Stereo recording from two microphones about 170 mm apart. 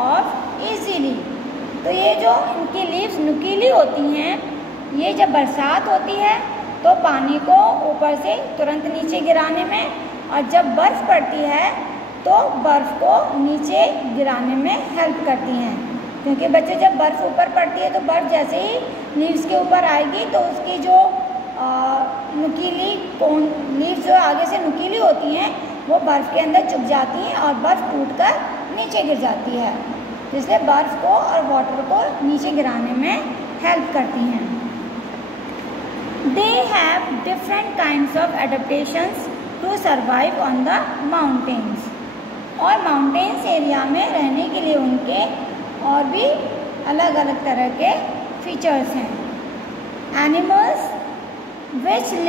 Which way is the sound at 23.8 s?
15° right (ahead or behind).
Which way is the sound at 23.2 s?
40° right (ahead or behind).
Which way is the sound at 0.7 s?
20° right (ahead or behind).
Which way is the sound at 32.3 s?
15° right (ahead or behind).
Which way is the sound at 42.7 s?
15° right (ahead or behind).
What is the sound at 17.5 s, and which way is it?
A woman's voice, 15° right (ahead or behind).